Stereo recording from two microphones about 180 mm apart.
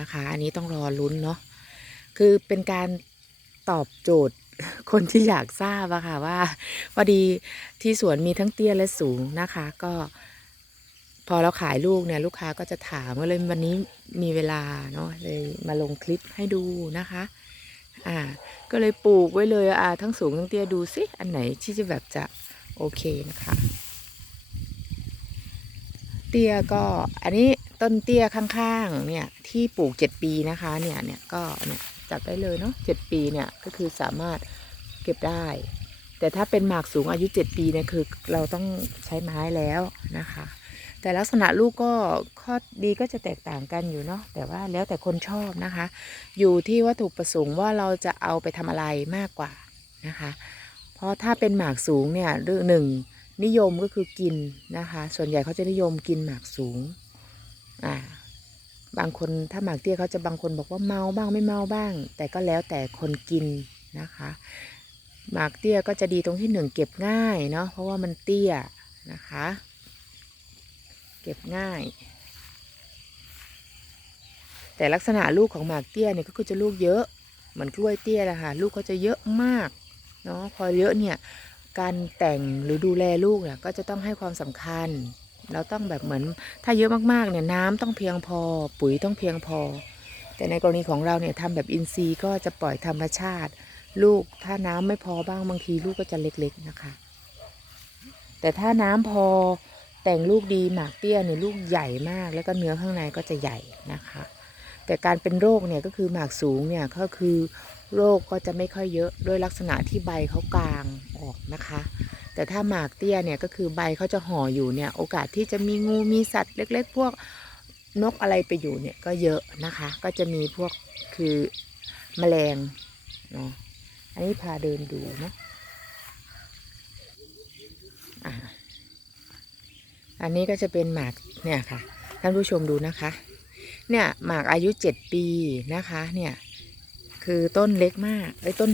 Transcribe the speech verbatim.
นะคะอันนี้ต้องรอลุ้นเนาะคือเป็นการตอบโจทย์คนที่อยากทราบอะค่ะว่าพอดีที่สวนมีทั้งเตี้ยและสูงนะคะก็พอเราขายลูกเนี่ยลูกค้าก็จะถามว่าเลยวันนี้มีเวลาเนาะเลยมาลงคลิปให้ดูนะคะอ่าก็เลยปลูกไว้เลยอ่าทั้งสูงทั้งเตี้ยดูสิอันไหนที่จะแบบจะโอเคนะคะเตี้ยก็อันนี้ต้นเตี้ยข้างๆเนี่ยที่ปลูกเจ็ดปีนะคะเนี่ยเนี่ยก็เนี่ยจับได้เลยเนาะเจ็ดปีเนี่ยก็คือสามารถเก็บได้แต่ถ้าเป็นหมากสูงอายุเจ็ดปีเนี่ยคือเราต้องใช้ไม้แล้วนะคะแต่ลักษณะลูกก็ข้อดีก็จะแตกต่างกันอยู่เนาะแต่ว่าแล้วแต่คนชอบนะคะอยู่ที่วัตถุประสงค์ว่าเราจะเอาไปทำอะไรมากกว่านะคะเพราะถ้าเป็นหมากสูงเนี่ยเรื่องหนึ่งนิยมก็คือกินนะคะส่วนใหญ่เขาจะนิยมกินหมากสูงอ่าบางคนถ้าหมากเตี้ยเขาจะบางคนบอกว่าเมาบ้างไม่เมาบ้างแต่ก็แล้วแต่คนกินนะคะหมากเตี้ยก็จะดีตรงที่หนึ่งเก็บง่ายเนาะเพราะว่ามันเตี้ยนะคะเก็บง่ายแต่ลักษณะลูกของหมากเตี้ยเนี่ยก็คือจะลูกเยอะเหมือนกล้วยเตี้ยแหละค่ะลูกเขาจะเยอะมากเนาะพอเยอะเนี่ยการแต่งหรือดูแลลูกเนี่ยก็จะต้องให้ความสำคัญเราต้องแบบเหมือนถ้าเยอะมากๆเนี่ยน้ำต้องเพียงพอปุ๋ยต้องเพียงพอแต่ในกรณีของเราเนี่ยทำแบบอินทรีย์ก็จะปล่อยธรรมชาติลูกถ้าน้ำไม่พอบ้างบางทีลูกก็จะเล็กๆนะคะแต่ถ้าน้ำพอแต่งลูกดีหมากเตี้ยเนี่ยลูกใหญ่มากแล้วก็เนื้อข้างในก็จะใหญ่นะคะแต่การเป็นโรคเนี่ยก็คือหมากสูงเนี่ยก็คือโรคก็จะไม่ค่อยเยอะด้วยลักษณะที่ใบเขากลางออกนะคะแต่ถ้าหมากเตี้ยเนี่ยก็คือใบเขาจะห่ออยู่เนี่ยโอกาสที่จะมีงูมีสัตว์เล็กๆพวกนกอะไรไปอยู่เนี่ยก็เยอะนะคะก็จะมีพวกคือแมลงเนาะอันนี้พาเดินดูเนาะอ่าอันนี้ก็จะเป็นหมากเนี่ยค่ะท่านผู้ชมดูนะคะเนี่ยหมากอายุเจ็ดปีนะคะเนี่ยคือต้นเล็กมากไอ้ต้น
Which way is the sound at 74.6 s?
Centre (ahead or behind).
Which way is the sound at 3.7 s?
15° right (ahead or behind).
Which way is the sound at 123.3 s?
5° right (ahead or behind).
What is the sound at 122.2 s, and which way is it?
Speech, 15° right (ahead or behind).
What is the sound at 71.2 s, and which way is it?
Speech, centre (ahead or behind).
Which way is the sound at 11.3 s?
5° right (ahead or behind).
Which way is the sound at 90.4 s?
5° left (ahead or behind).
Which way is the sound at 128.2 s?
5° right (ahead or behind).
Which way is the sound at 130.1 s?
5° right (ahead or behind).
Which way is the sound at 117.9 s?
5° left (ahead or behind).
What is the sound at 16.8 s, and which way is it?
Speech, centre (ahead or behind).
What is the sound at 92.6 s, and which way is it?
Speech, 15° right (ahead or behind).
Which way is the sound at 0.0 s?
5° right (ahead or behind).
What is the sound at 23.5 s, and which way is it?
Snake, 5° right (ahead or behind).